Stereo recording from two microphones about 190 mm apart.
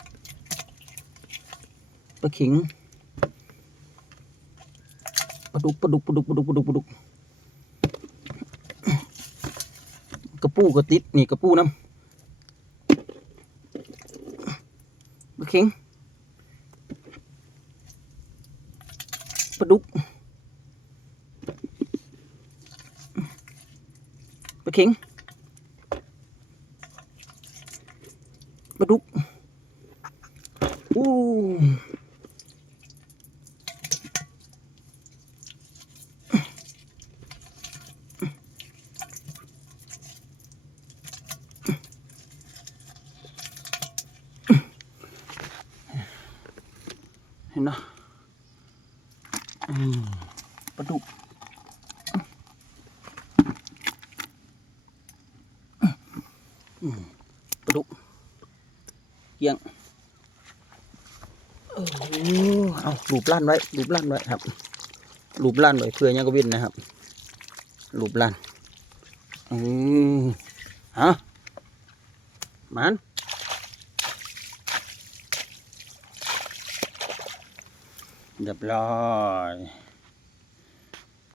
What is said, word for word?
ปลาขิงปลาดุกปลาดุกปลาดุกปลาดุกปลาดุกปลาดุกกระปูกระติดนี่กระปูน้ำปลาเข็งปลาดุกปลาเข็งปลาดุกอู้เห็นนะปลาดุกปลาดุกเกี่ยงเอาลูบลั่นไว้ลูบลั่นไว้ครับลูบลั่นไว้เพื่อยังก็วินนะครับลูบลั่นอืมฮะมันเรียบร้อย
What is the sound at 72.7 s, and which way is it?
Speech, 10° right (ahead or behind).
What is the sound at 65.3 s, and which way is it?
Speech, 20° right (ahead or behind).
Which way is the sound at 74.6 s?
30° right (ahead or behind).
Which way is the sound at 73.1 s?
30° right (ahead or behind).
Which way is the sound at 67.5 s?
20° right (ahead or behind).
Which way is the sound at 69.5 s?
10° right (ahead or behind).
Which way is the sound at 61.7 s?
30° left (ahead or behind).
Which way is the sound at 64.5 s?
15° right (ahead or behind).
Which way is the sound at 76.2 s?
35° right (ahead or behind).